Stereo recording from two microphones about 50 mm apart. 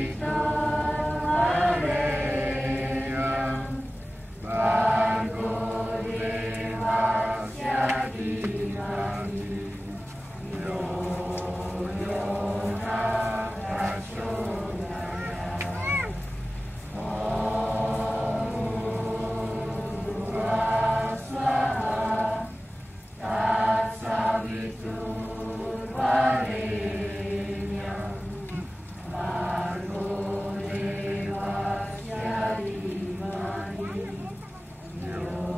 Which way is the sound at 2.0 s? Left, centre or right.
Right.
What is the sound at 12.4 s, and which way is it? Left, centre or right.
Chant, centre.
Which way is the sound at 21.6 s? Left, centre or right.
Centre.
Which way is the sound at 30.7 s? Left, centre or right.
Right.